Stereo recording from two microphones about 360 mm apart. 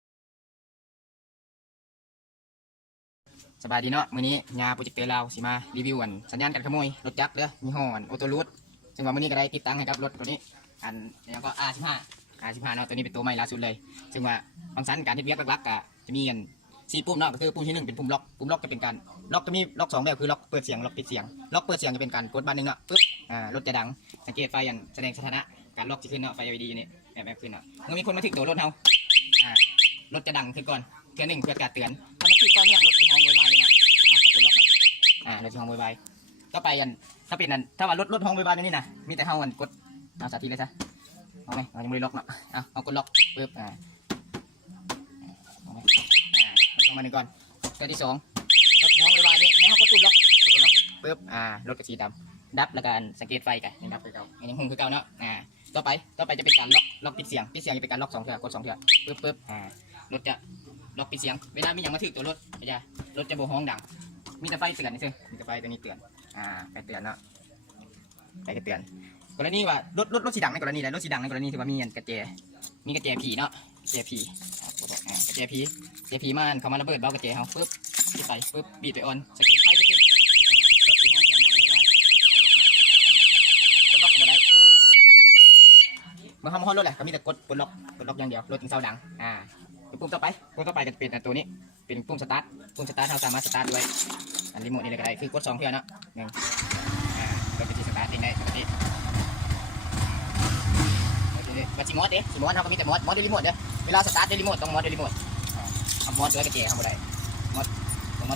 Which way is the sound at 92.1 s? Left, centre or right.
Centre.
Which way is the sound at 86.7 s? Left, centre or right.
Centre.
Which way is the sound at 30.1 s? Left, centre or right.
Left.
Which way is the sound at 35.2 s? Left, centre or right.
Centre.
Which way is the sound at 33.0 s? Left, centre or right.
Left.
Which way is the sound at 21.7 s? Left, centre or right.
Centre.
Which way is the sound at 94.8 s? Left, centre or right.
Centre.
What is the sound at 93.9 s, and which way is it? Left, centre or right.
Keys jangling, centre.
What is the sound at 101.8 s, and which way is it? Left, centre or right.
Speech, centre.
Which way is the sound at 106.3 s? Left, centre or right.
Centre.